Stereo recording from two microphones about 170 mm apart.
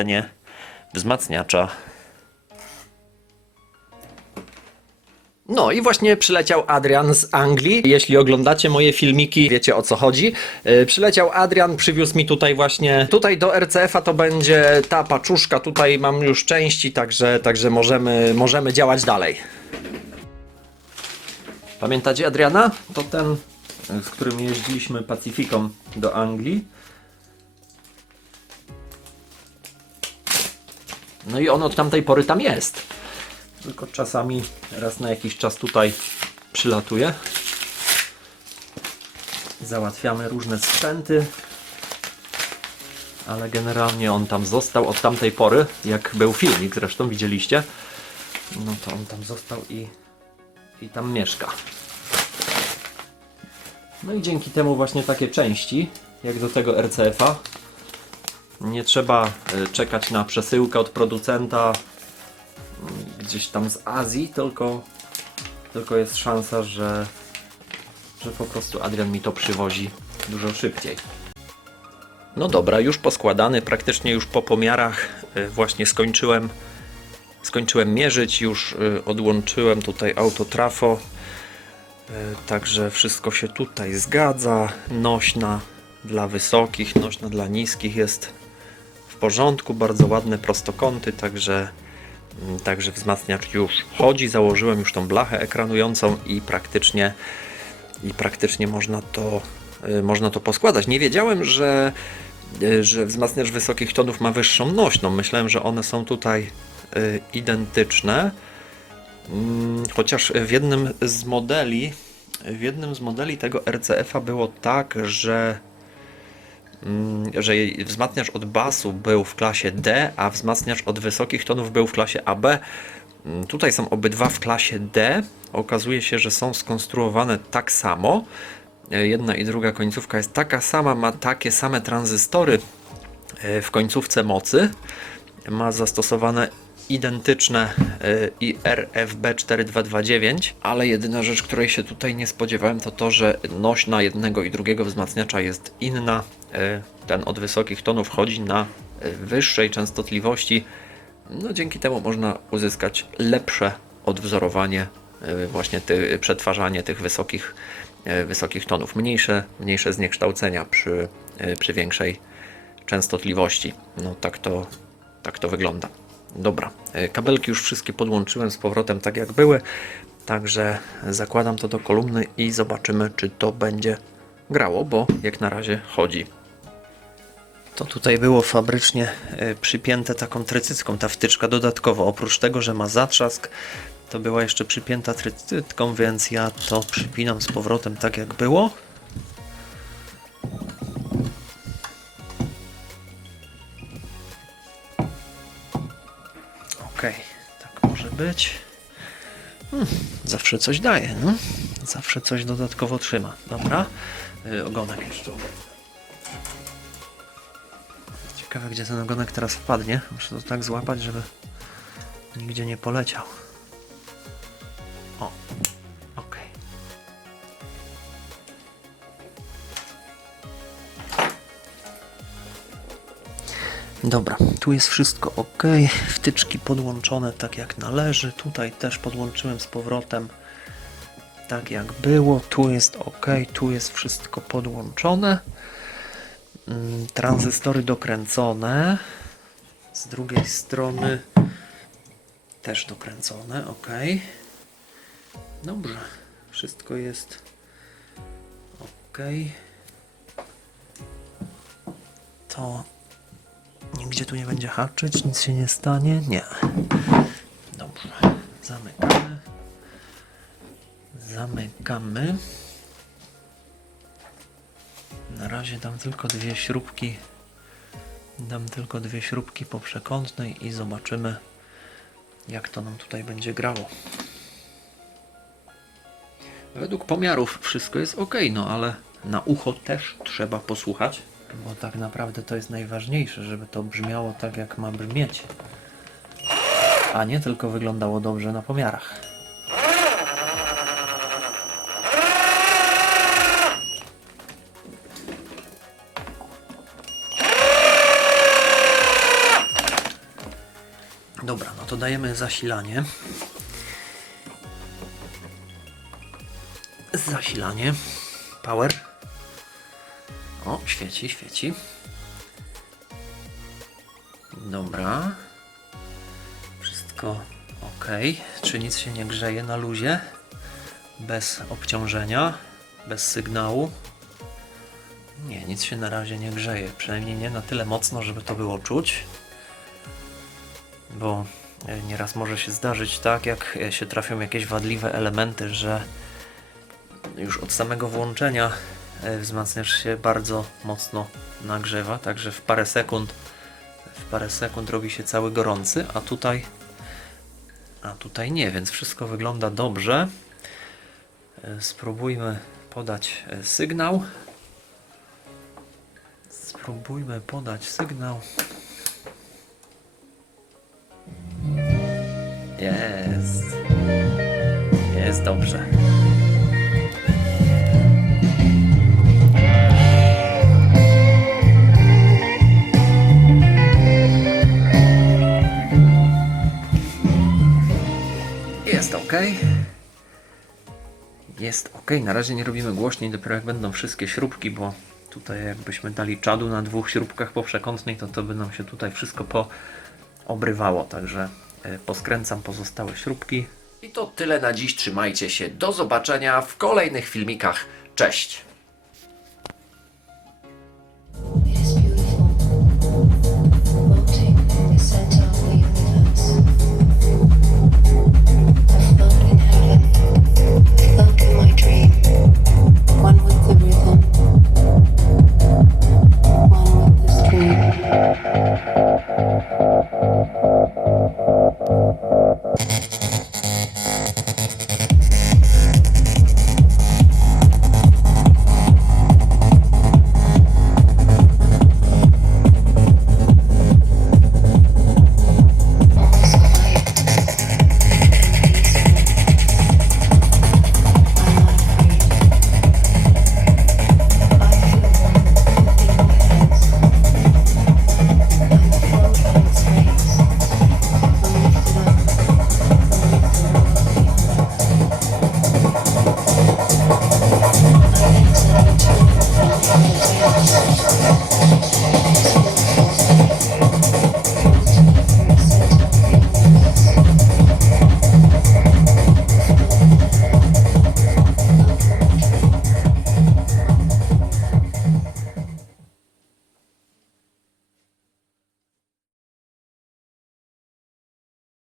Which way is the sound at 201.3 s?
Centre (ahead or behind).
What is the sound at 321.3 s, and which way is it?
Speech, centre (ahead or behind).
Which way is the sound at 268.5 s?
Centre (ahead or behind).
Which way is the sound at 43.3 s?
10° left (ahead or behind).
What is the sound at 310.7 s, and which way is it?
Speech, 5° right (ahead or behind).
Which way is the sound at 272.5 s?
5° right (ahead or behind).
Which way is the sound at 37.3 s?
10° right (ahead or behind).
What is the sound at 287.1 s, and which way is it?
Speech, 10° right (ahead or behind).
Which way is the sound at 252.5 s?
10° right (ahead or behind).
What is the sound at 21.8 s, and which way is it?
Speech, 5° left (ahead or behind).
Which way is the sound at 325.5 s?
Centre (ahead or behind).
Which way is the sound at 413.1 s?
15° right (ahead or behind).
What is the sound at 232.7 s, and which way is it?
Speech, centre (ahead or behind).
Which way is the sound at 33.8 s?
5° left (ahead or behind).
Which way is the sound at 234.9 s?
10° right (ahead or behind).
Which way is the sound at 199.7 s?
5° left (ahead or behind).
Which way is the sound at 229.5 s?
5° left (ahead or behind).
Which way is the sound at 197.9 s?
Centre (ahead or behind).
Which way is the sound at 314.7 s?
Centre (ahead or behind).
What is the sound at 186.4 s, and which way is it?
Speech, 15° left (ahead or behind).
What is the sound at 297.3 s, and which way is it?
Sewing machine, centre (ahead or behind).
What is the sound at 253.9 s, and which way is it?
Speech, centre (ahead or behind).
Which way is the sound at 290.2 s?
25° right (ahead or behind).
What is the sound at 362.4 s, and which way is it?
Music, 15° right (ahead or behind).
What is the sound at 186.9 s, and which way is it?
Speech, centre (ahead or behind).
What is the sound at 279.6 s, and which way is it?
Speech, 10° left (ahead or behind).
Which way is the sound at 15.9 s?
5° left (ahead or behind).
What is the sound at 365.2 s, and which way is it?
Speech, 15° right (ahead or behind).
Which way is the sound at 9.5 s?
20° right (ahead or behind).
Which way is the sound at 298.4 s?
Centre (ahead or behind).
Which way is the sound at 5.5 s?
5° right (ahead or behind).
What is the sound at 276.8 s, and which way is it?
Speech, 5° right (ahead or behind).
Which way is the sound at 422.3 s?
Centre (ahead or behind).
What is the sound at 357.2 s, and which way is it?
Speech, 10° right (ahead or behind).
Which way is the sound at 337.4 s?
5° right (ahead or behind).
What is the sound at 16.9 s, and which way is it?
Speech, 20° right (ahead or behind).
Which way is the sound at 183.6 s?
Centre (ahead or behind).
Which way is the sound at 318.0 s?
5° right (ahead or behind).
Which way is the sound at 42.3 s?
5° right (ahead or behind).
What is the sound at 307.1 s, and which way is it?
Speech, 5° right (ahead or behind).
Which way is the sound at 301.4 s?
Centre (ahead or behind).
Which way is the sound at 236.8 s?
10° right (ahead or behind).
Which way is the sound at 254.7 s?
20° right (ahead or behind).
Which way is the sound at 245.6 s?
5° right (ahead or behind).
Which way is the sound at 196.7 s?
5° right (ahead or behind).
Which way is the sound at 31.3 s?
5° left (ahead or behind).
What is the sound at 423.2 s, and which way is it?
Music, 30° right (ahead or behind).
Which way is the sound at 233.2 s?
15° right (ahead or behind).